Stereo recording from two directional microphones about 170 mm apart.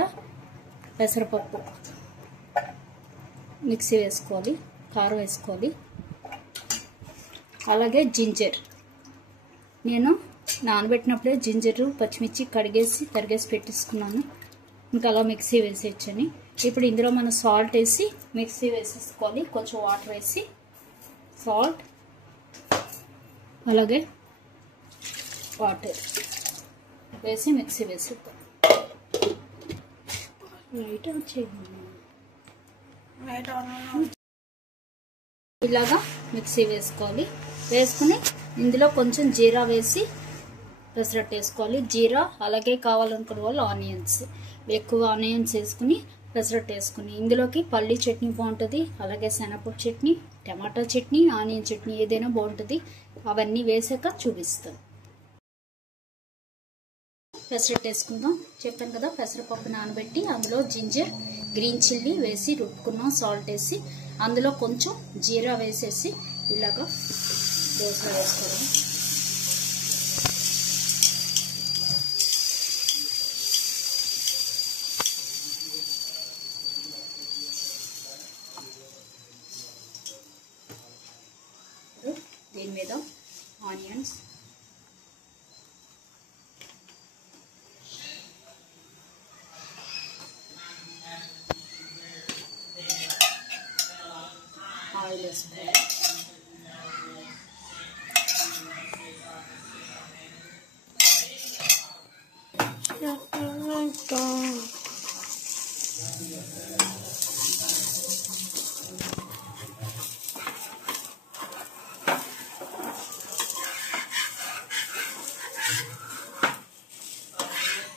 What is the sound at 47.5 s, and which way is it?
A woman's voice, 40° right (ahead or behind).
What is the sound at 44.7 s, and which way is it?
Speech, 50° right (ahead or behind).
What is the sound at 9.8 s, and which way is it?
Speech, 60° right (ahead or behind).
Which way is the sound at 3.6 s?
65° right (ahead or behind).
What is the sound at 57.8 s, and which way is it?
A woman's voice, 50° right (ahead or behind).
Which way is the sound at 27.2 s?
65° right (ahead or behind).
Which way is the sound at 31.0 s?
45° right (ahead or behind).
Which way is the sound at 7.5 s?
65° right (ahead or behind).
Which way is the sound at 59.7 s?
60° right (ahead or behind).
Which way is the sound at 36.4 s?
60° right (ahead or behind).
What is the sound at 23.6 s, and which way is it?
A woman's voice, 55° right (ahead or behind).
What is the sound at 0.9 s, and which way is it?
Speech, 65° right (ahead or behind).